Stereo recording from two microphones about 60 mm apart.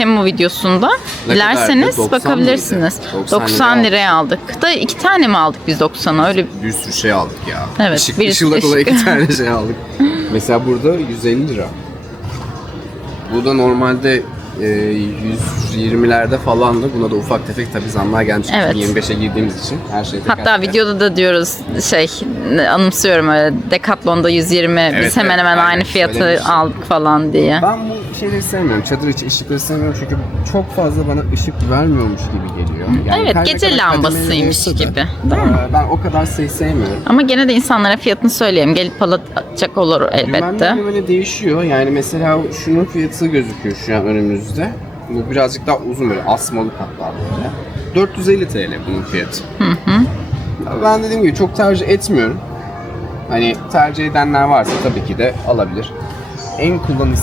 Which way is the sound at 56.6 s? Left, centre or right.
Left.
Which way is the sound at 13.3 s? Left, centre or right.
Centre.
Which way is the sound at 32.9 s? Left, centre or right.
Centre.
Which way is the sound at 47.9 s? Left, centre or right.
Centre.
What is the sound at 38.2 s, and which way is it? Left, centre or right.
A woman's voice, centre.